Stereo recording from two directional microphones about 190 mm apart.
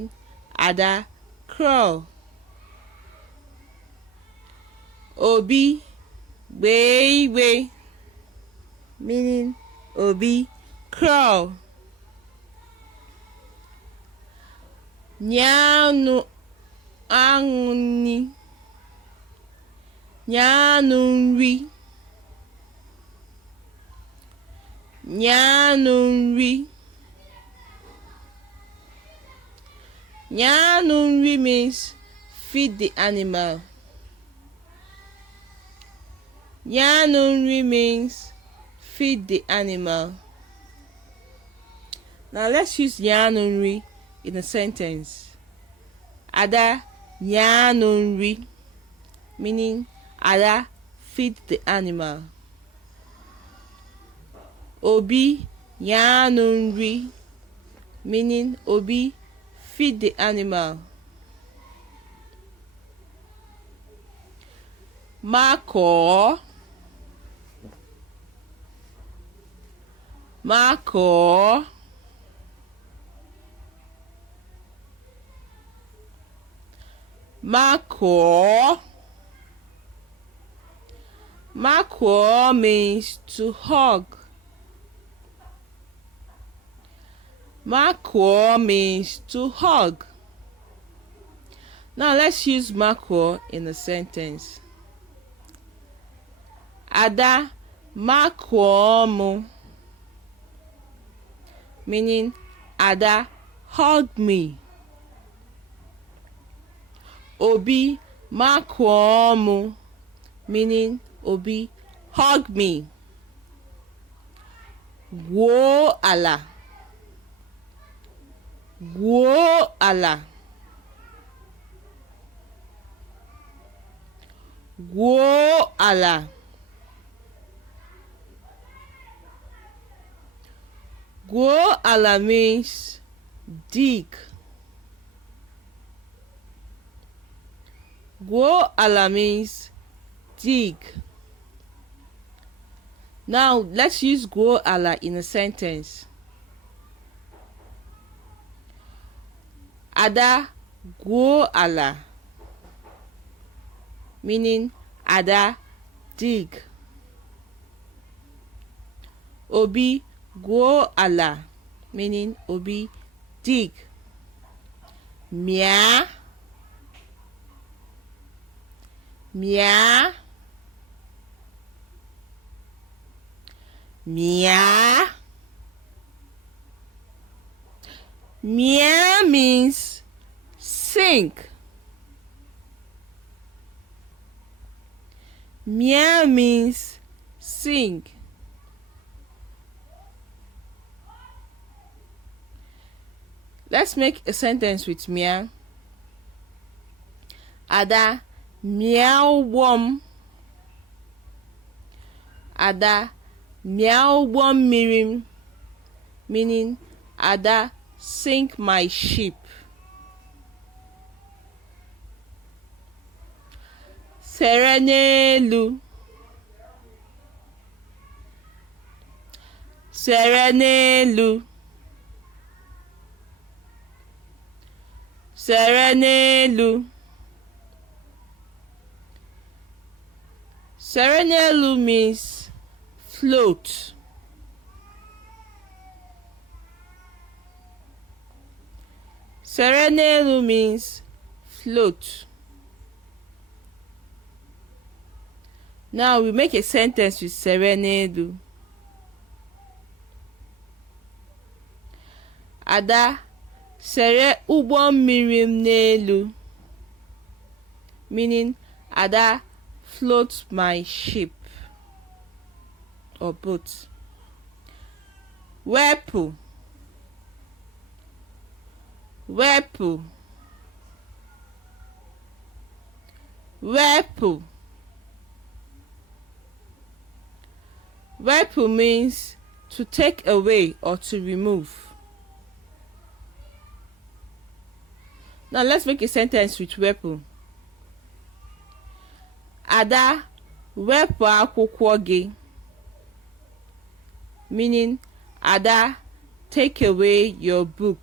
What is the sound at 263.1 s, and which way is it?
Speech, 30° right (ahead or behind).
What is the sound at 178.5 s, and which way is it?
Speech, 35° right (ahead or behind).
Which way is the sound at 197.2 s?
30° right (ahead or behind).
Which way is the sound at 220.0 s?
35° right (ahead or behind).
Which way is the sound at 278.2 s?
35° right (ahead or behind).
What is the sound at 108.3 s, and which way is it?
Speech, 30° right (ahead or behind).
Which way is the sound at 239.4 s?
30° right (ahead or behind).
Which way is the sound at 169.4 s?
30° right (ahead or behind).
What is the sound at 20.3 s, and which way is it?
Music, 30° right (ahead or behind).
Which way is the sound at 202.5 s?
30° right (ahead or behind).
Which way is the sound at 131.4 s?
35° right (ahead or behind).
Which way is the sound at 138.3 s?
35° right (ahead or behind).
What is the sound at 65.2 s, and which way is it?
Speech, 30° right (ahead or behind).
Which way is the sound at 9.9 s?
30° right (ahead or behind).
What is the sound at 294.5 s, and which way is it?
Speech, 35° right (ahead or behind).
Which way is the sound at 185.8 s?
35° right (ahead or behind).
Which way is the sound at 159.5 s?
30° right (ahead or behind).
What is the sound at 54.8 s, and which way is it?
Speech, 30° right (ahead or behind).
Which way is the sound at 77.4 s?
35° right (ahead or behind).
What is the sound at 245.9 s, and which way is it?
Speech, 30° right (ahead or behind).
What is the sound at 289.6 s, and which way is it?
Speech, 35° right (ahead or behind).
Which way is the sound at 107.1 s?
30° right (ahead or behind).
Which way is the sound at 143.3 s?
30° right (ahead or behind).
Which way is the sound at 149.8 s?
35° right (ahead or behind).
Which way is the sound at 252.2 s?
30° right (ahead or behind).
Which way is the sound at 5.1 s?
30° right (ahead or behind).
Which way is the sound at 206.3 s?
30° right (ahead or behind).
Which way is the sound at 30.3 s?
35° right (ahead or behind).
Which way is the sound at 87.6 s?
35° right (ahead or behind).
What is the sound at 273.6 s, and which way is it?
Speech, 30° right (ahead or behind).